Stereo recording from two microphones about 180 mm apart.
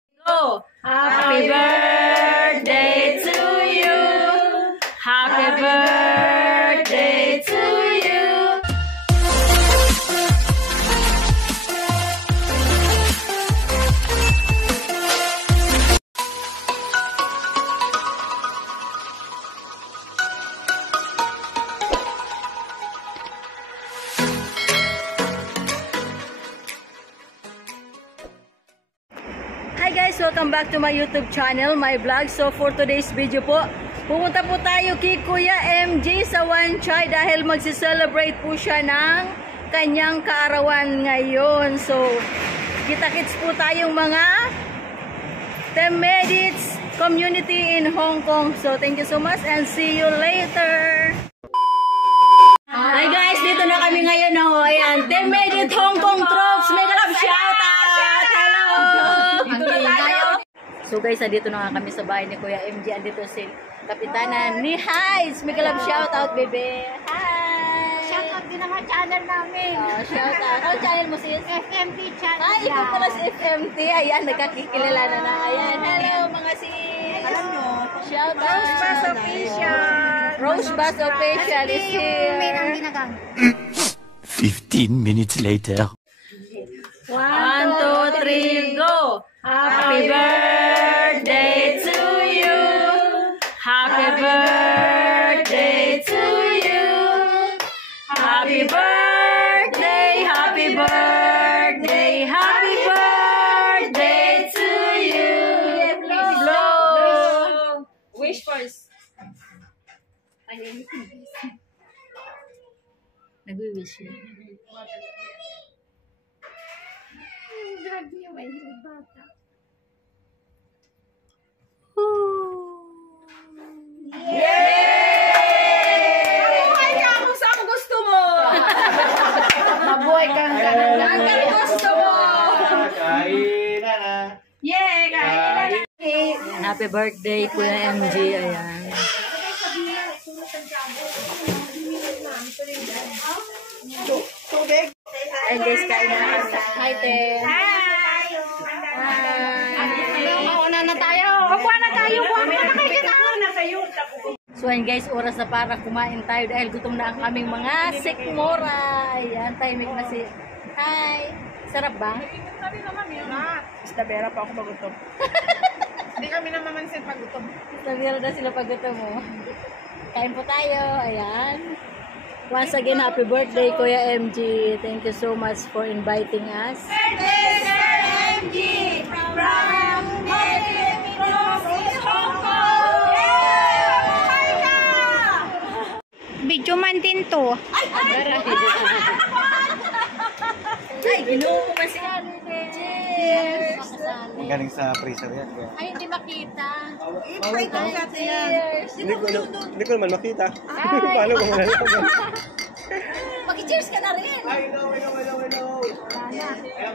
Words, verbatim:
Go. Happy birthday to you. Happy birthday to you. Hi guys! Welcome back to my YouTube channel, my vlog. So for today's video po, pupunta po tayo kay Kuya M J sa Wanchay dahil magsi-celebrate po siya ng kanyang kaarawan ngayon. So, kita-kits po tayong mga Temedits community in Hong Kong. So, thank you so much and see you later! Hi guys! Dito na kami ngayon. Oh. Ayan, Temedit Hong Kong Troops! Mega love shoutout! So guys, andito na nga kami sa bahay ni Kuya M J. Andito si Kapitanan ni Hides. Mega love shout out, bebe. Hi! Shout out din ang channel namin. Oh, shout out. Ano channel mo sis? F M T channel. Ay, ikaw pala si F M T. Ayan, nagkakikilala na na. Ayan, hello mga sis. Alam nyo. Shout out. Rose Bass Official. Rose Bass Official is here. fifteen minutes later. One, two, three, go! Happy birthday to you. Happy birthday to you. Happy birthday, happy birthday, happy birthday to you. Blow. Wish first. Nag-wish yun. Grabe yung may bata. Yay! Mabuhay ka kung saan gusto mo! Mabuhay ka hanggang gusto mo! Kain na na! Yay! Kain na na! Happy birthday, Kuya M J. Ayan. And guys, kain na kami. Hi, Te. Hi! Mauna na tayo. Kuha na tayo. Kuha na tayo. So, and guys, oras na para kumain tayo dahil gutom na ang aming mga sikmura. Ayan, timing na si... Hi! Sarap ba? Sabi naman yun. Basta Vera pa ako pagutom. Hindi kami namamansin pagutom. Basta Vera na sila pagutom mo. Kain po tayo. Ayan. Once again, happy birthday, Kuya M J. Thank you so much for inviting us. Birthday, Sir M J! From Temedit Hong Kong! Video man din to. Ay! Ay! Ay! Ginuho ko kasi yan. Cheers! Ang galing sa freezer yan. Ay, hindi makita. I-pride ko sa yan. Hindi ko naman makita. Paano ko malalaman? Mag-cheers ka na rin. I know, I know, I know, I know.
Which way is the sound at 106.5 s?
5° right (ahead or behind).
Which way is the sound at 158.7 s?
20° left (ahead or behind).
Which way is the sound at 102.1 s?
10° right (ahead or behind).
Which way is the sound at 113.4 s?
5° right (ahead or behind).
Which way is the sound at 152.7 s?
20° left (ahead or behind).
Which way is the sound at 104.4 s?
10° right (ahead or behind).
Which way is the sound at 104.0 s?
5° right (ahead or behind).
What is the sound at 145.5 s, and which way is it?
Speech, 15° right (ahead or behind).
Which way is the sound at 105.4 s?
10° right (ahead or behind).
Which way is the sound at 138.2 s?
10° right (ahead or behind).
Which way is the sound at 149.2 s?
20° left (ahead or behind).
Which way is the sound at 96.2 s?
5° right (ahead or behind).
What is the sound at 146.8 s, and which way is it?
Music, 35° right (ahead or behind).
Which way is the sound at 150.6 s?
40° left (ahead or behind).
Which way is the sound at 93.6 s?
10° right (ahead or behind).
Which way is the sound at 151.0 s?
25° left (ahead or behind).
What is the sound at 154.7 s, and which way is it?
A woman's voice, centre (ahead or behind).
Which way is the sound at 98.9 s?
5° right (ahead or behind).